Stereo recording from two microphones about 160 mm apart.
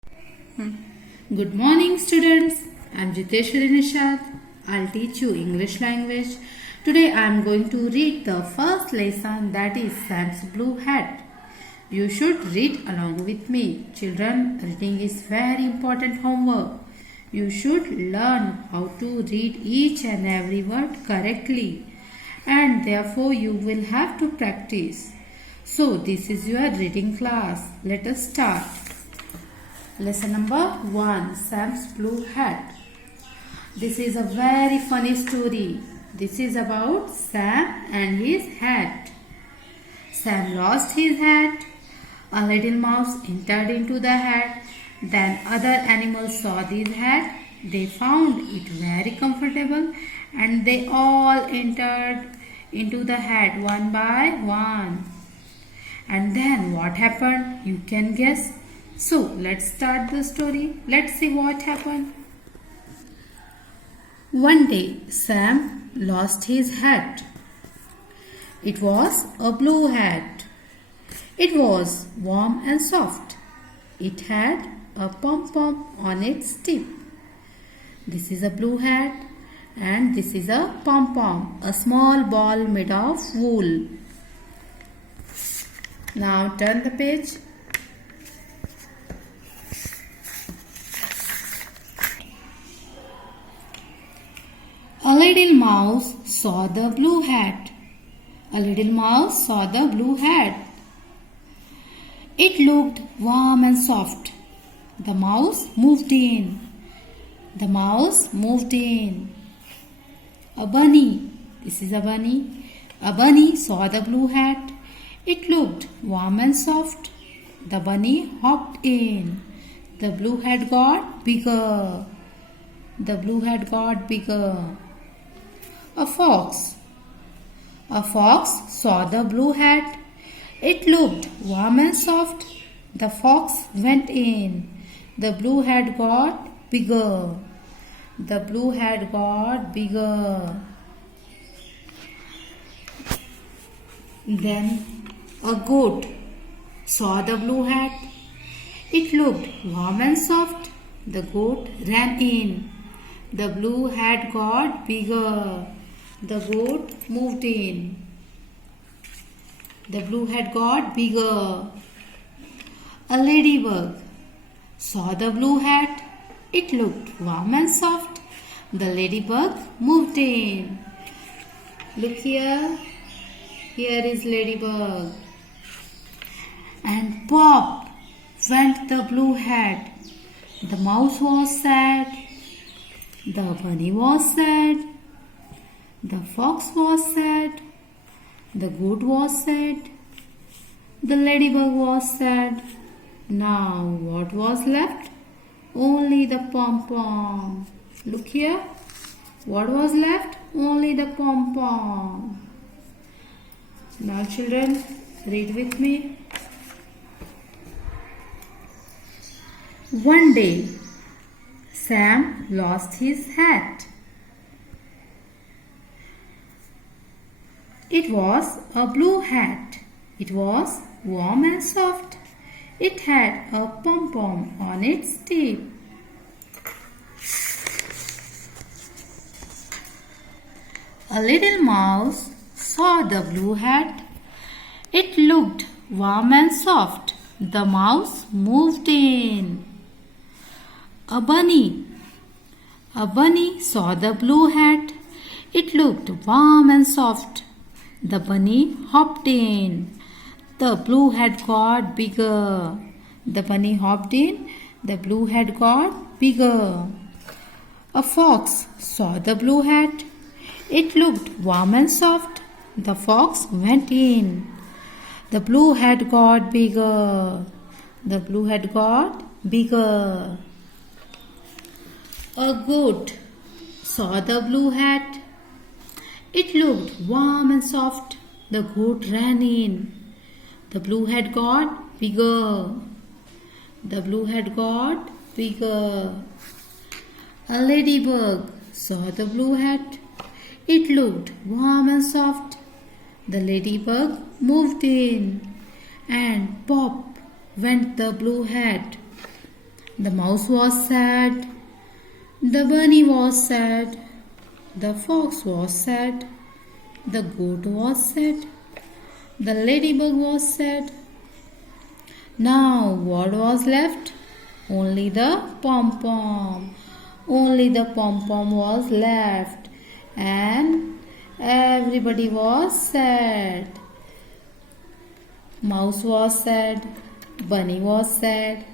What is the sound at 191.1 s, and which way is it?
Speech, 55° left (ahead or behind).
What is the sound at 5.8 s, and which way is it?
A woman's voice, 55° left (ahead or behind).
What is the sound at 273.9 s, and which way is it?
Speech, 50° left (ahead or behind).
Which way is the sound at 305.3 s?
70° left (ahead or behind).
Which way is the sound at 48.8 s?
65° left (ahead or behind).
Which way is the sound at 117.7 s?
70° left (ahead or behind).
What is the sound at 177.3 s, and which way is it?
A woman's voice, 60° left (ahead or behind).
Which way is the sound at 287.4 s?
65° left (ahead or behind).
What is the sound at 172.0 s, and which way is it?
A woman's voice, 55° left (ahead or behind).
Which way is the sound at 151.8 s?
55° left (ahead or behind).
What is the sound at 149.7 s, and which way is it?
A woman's voice, 35° left (ahead or behind).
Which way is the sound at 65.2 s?
60° left (ahead or behind).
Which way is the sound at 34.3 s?
55° left (ahead or behind).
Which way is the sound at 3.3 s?
65° left (ahead or behind).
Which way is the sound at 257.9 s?
65° left (ahead or behind).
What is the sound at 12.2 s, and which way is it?
A woman's voice, 65° left (ahead or behind).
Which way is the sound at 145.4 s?
55° left (ahead or behind).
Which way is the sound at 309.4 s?
70° left (ahead or behind).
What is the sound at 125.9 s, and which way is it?
Speech, 65° left (ahead or behind).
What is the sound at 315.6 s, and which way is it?
Speech, 60° left (ahead or behind).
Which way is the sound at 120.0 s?
75° left (ahead or behind).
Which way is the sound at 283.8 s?
55° left (ahead or behind).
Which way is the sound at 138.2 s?
55° left (ahead or behind).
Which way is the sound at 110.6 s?
65° left (ahead or behind).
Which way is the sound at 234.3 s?
35° left (ahead or behind).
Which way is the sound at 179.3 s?
60° left (ahead or behind).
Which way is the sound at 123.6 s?
65° left (ahead or behind).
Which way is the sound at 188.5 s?
55° left (ahead or behind).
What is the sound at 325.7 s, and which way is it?
Speech, 65° left (ahead or behind).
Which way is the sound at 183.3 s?
45° left (ahead or behind).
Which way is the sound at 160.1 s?
55° left (ahead or behind).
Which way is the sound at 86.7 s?
90° left.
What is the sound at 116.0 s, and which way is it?
A woman's voice, 65° left (ahead or behind).